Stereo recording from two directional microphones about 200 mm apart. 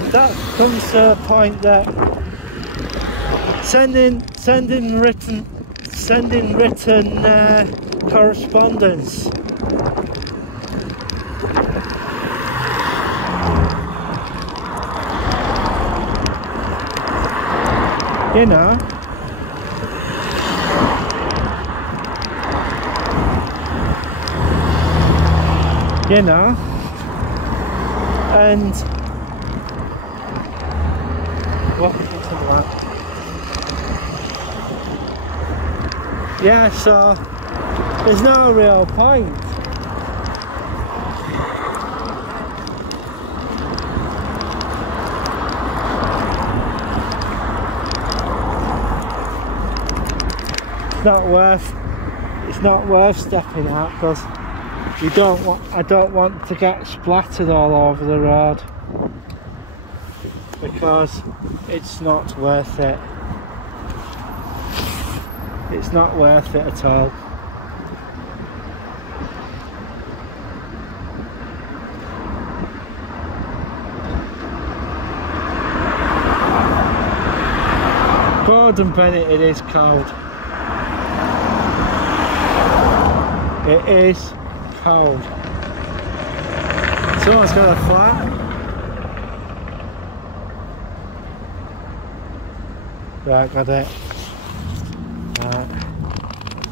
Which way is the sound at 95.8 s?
25° left (ahead or behind).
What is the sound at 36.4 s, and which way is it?
Speech, 75° right (ahead or behind).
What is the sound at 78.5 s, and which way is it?
Speech, 85° right.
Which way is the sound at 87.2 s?
80° right.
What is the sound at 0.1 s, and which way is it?
Speech, 50° right (ahead or behind).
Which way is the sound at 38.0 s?
70° right (ahead or behind).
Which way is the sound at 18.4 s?
45° right (ahead or behind).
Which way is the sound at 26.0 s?
40° right (ahead or behind).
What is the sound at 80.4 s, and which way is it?
Vehicle, 15° right (ahead or behind).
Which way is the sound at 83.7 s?
70° right (ahead or behind).